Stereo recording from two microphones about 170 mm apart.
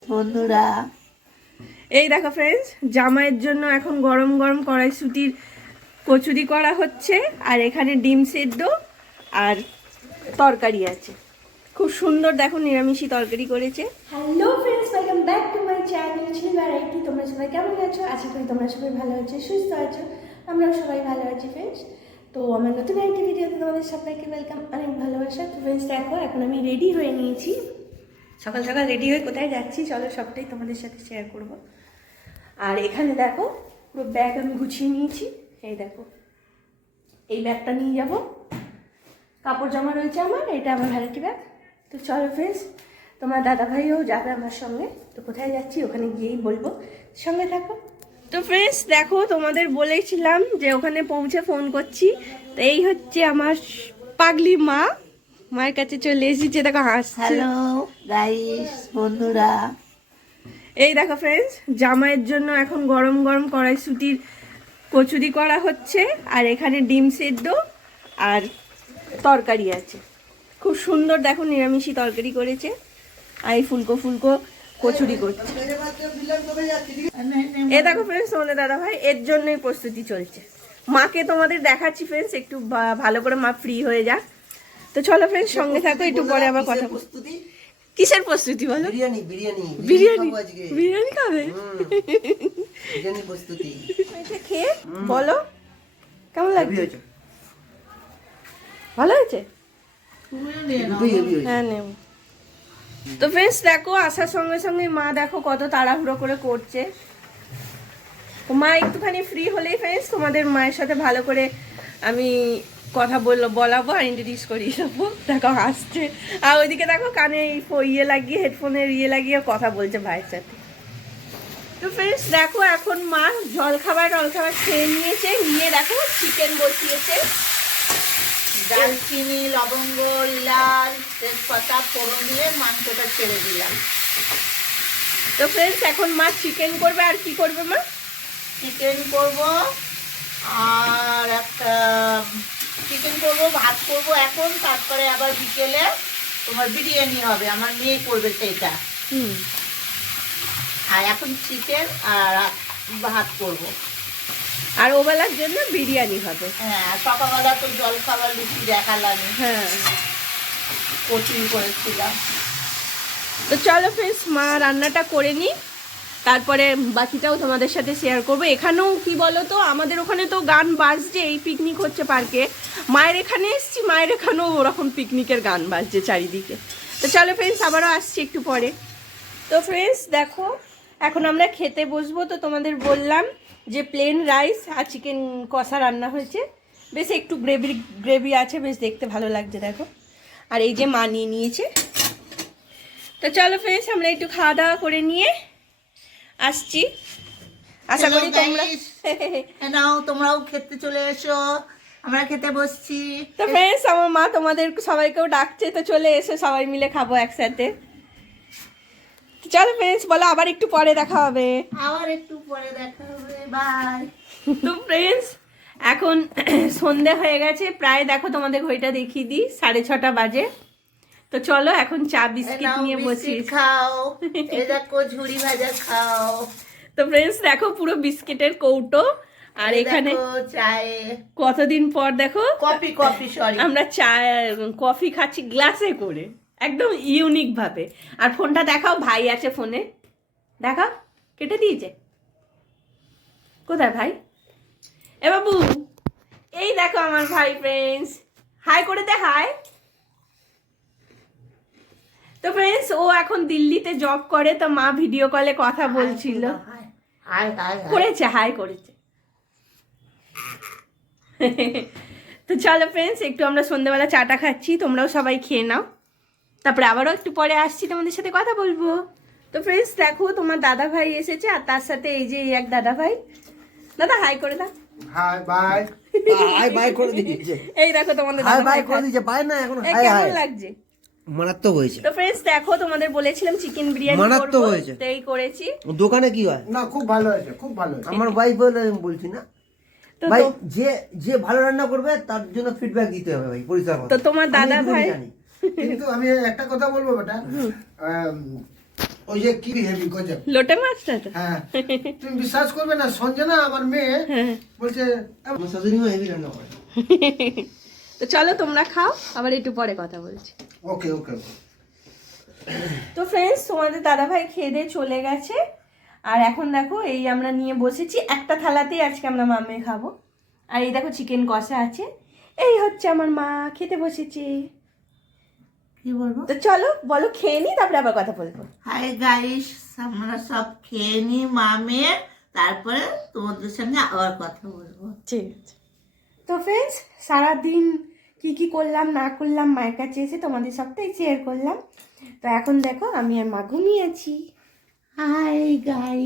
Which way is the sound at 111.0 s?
10° right (ahead or behind).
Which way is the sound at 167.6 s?
5° right (ahead or behind).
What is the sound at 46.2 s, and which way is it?
Speech, 15° right (ahead or behind).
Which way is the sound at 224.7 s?
20° right (ahead or behind).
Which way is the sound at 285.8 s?
45° right (ahead or behind).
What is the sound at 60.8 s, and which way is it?
Speech, 15° right (ahead or behind).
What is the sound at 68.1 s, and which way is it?
Speech, centre (ahead or behind).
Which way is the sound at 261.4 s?
10° right (ahead or behind).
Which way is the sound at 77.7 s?
10° right (ahead or behind).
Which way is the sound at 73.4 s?
5° right (ahead or behind).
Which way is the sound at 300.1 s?
5° right (ahead or behind).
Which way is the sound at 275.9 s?
15° right (ahead or behind).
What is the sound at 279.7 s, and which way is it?
A woman's voice, 15° right (ahead or behind).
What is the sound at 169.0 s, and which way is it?
Speech, 20° right (ahead or behind).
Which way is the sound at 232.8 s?
10° right (ahead or behind).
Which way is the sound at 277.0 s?
15° right (ahead or behind).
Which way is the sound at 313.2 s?
15° right (ahead or behind).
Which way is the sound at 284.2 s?
35° right (ahead or behind).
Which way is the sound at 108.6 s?
15° right (ahead or behind).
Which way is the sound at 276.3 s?
50° right (ahead or behind).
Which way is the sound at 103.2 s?
Centre (ahead or behind).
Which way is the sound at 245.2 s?
5° right (ahead or behind).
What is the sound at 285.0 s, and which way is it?
A woman's voice, 5° right (ahead or behind).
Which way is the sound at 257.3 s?
20° right (ahead or behind).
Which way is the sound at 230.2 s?
10° right (ahead or behind).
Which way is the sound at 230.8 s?
10° right (ahead or behind).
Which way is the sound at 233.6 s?
Centre (ahead or behind).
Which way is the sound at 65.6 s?
60° right (ahead or behind).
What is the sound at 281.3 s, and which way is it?
Speech, 65° right (ahead or behind).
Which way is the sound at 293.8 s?
15° right (ahead or behind).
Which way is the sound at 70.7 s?
5° right (ahead or behind).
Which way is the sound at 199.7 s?
30° right (ahead or behind).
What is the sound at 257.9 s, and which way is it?
A woman's voice, 5° right (ahead or behind).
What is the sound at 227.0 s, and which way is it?
Speech, centre (ahead or behind).